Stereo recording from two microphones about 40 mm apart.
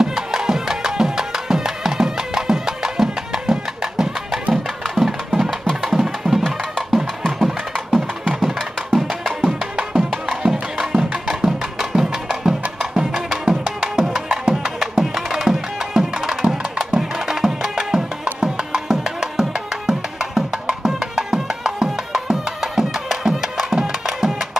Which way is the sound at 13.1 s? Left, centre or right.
Centre.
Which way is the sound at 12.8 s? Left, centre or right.
Centre.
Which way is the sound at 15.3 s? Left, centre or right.
Centre.